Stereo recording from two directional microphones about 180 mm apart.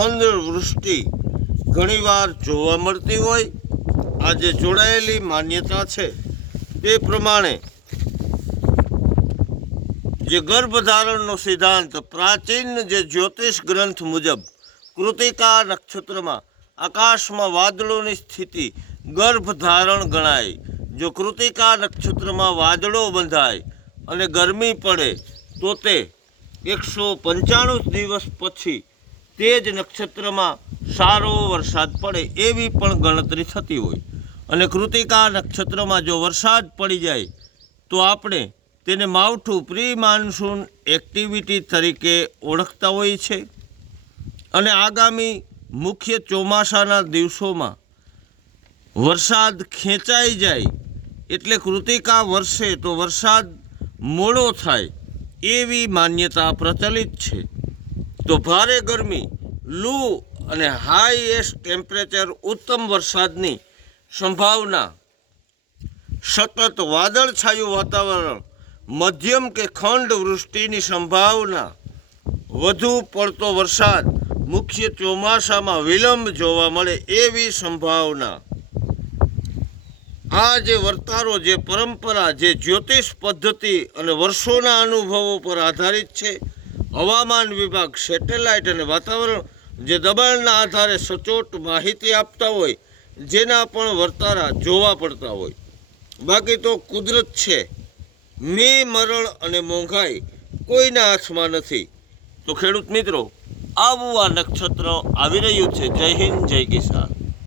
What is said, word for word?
અંદર વૃષ્ટિ ઘણીવાર જોવા મળતી હોય આજે જોડાયેલી માન્યતા છે તે પ્રમાણે જે ગર્ભધારણનો સિદ્ધાંત પ્રાચીન જે જ્યોતિષ ગ્રંથ મુજબ કૃતિકા નક્ષત્રમાં આકાશમાં વાદળોની સ્થિતિ ગર્ભધારણ ગણાય। જો કૃતિકા નક્ષત્રમાં વાદળો બંધાય અને ગરમી પડે તો તે એકસો પંચાણું દિવસ પછી તે જ નક્ષત્રમાં સારો વરસાદ પડે એવી પણ ગણતરી થતી હોય અને કૃતિકા નક્ષત્રમાં જો વરસાદ પડી જાય તો આપણે તેને માવઠું પ્રી માન્સૂન એક્ટિવિટી તરીકે ઓળખતા હોય છે અને આગામી મુખ્ય ચોમાસાના દિવસોમાં વરસાદ ખેંચાઈ જાય એટલે કૃતિકા વરસે તો વરસાદ મોડો થાય એવી માન્યતા પ્રચલિત છે। તો ભારે ગરમી લૂ અને હાઈએસ્ટ ટેમ્પરેચર ઉત્તમ વરસાદની સંભાવના સતત વાદળછાયું વાતાવરણ મધ્યમ કે ખંડ વૃષ્ટિની સંભાવના વધુ પડતો વરસાદ મુખ્ય ચોમાસામાં વિલંબ જોવા મળે એવી સંભાવના આ જે વર્તારો જે પરંપરા જે જ્યોતિષ પદ્ધતિ અને વર્ષોના અનુભવો પર આધારિત છે હવામાન વિભાગ સેટેલાઇટ અને વાતાવરણ જે દબાણના આધારે સચોટ માહિતી આપતા હોય જેના પણ વર્તારા જોવા પડતા હોય। બાકી તો કુદરત છે મેં મરણ અને મોંઘાઈ કોઈના હાથમાં નથી। તો ખેડૂત મિત્રો આવું આ નક્ષત્ર આવી રહ્યું છે। જય હિન્દ જય કિસાન।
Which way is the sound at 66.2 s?
15° right (ahead or behind).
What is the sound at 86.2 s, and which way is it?
Speech, 15° right (ahead or behind).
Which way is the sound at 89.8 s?
15° right (ahead or behind).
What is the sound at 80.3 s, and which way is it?
Speech, 15° right (ahead or behind).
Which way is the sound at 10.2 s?
10° right (ahead or behind).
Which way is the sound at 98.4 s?
15° right (ahead or behind).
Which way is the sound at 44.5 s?
15° right (ahead or behind).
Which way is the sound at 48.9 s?
15° right (ahead or behind).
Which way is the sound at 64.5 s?
15° right (ahead or behind).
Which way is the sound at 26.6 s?
5° left (ahead or behind).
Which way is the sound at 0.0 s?
20° right (ahead or behind).